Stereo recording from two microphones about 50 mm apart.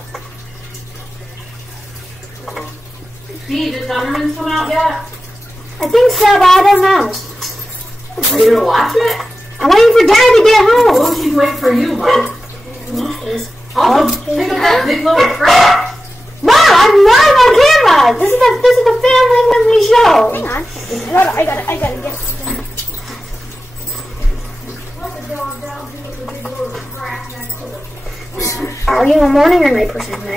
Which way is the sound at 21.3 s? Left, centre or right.
Left.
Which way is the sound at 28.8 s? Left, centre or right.
Centre.